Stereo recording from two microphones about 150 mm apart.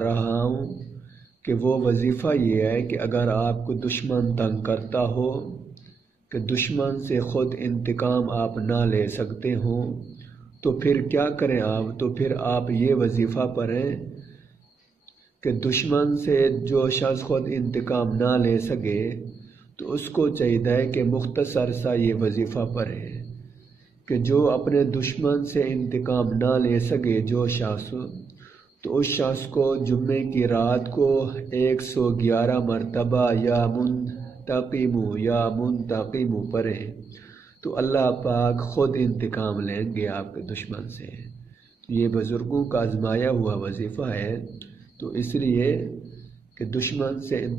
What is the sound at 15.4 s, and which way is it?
A man's voice, 15° left (ahead or behind).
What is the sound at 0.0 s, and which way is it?
Mantra, 15° left (ahead or behind).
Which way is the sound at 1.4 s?
15° left (ahead or behind).